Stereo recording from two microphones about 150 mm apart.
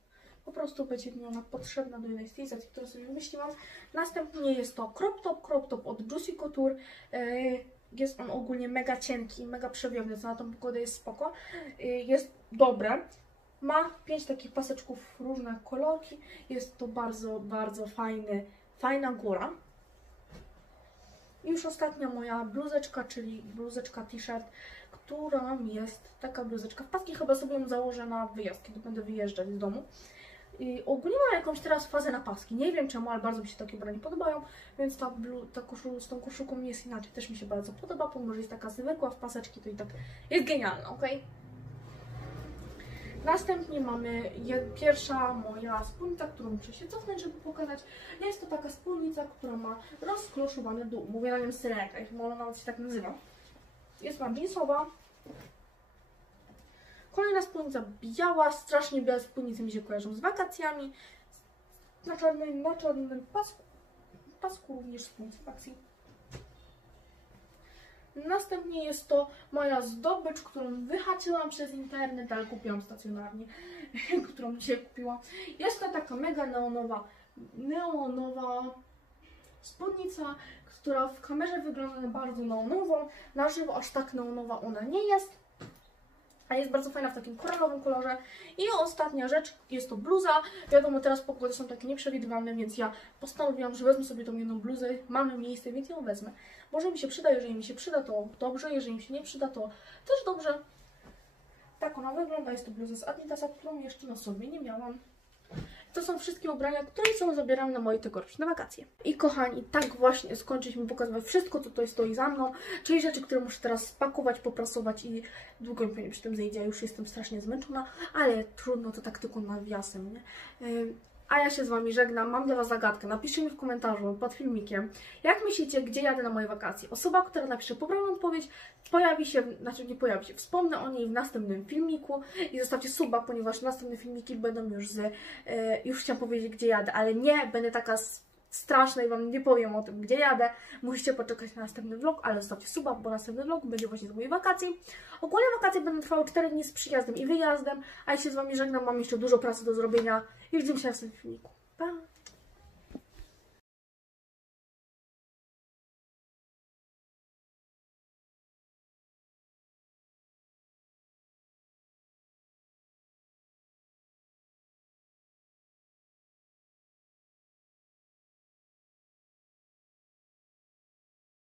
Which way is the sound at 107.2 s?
10° left (ahead or behind).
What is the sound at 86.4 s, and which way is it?
A woman's voice, 15° left (ahead or behind).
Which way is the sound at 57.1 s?
5° left (ahead or behind).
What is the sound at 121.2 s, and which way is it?
Speech, 10° left (ahead or behind).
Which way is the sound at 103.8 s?
10° left (ahead or behind).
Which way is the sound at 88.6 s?
Centre (ahead or behind).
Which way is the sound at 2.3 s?
20° left (ahead or behind).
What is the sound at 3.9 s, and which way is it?
A woman's voice, 10° left (ahead or behind).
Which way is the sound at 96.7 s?
5° left (ahead or behind).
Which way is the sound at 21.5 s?
15° left (ahead or behind).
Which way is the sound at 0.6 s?
5° left (ahead or behind).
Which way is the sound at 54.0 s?
10° left (ahead or behind).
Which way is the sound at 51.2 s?
10° left (ahead or behind).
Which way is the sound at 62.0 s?
15° left (ahead or behind).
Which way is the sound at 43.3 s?
Centre (ahead or behind).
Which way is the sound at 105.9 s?
5° left (ahead or behind).